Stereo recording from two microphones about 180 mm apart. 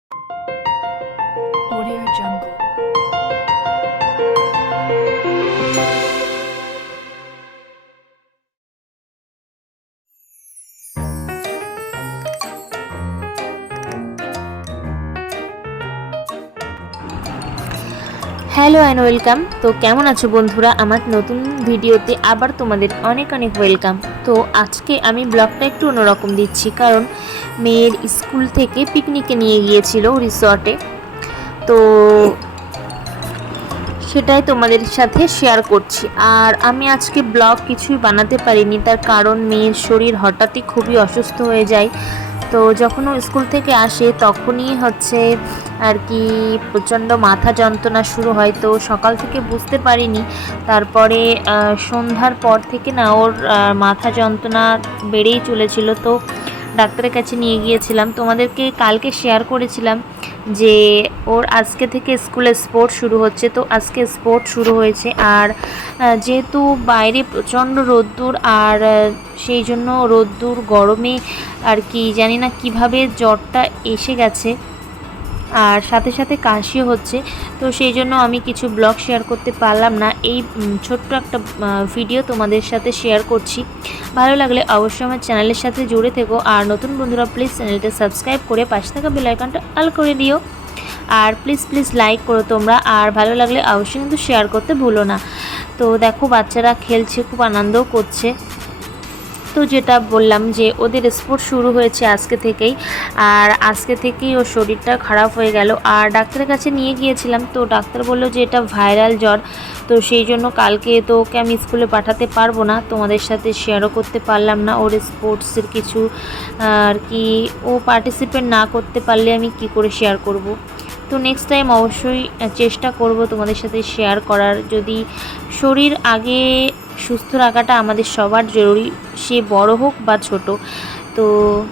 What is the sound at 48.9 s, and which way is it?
Speech, 10° right (ahead or behind).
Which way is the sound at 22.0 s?
25° right (ahead or behind).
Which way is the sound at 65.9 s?
Centre (ahead or behind).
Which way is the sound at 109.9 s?
10° left (ahead or behind).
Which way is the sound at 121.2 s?
5° left (ahead or behind).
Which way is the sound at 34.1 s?
25° right (ahead or behind).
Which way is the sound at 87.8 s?
Centre (ahead or behind).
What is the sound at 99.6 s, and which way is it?
Speech, 5° left (ahead or behind).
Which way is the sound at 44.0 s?
25° right (ahead or behind).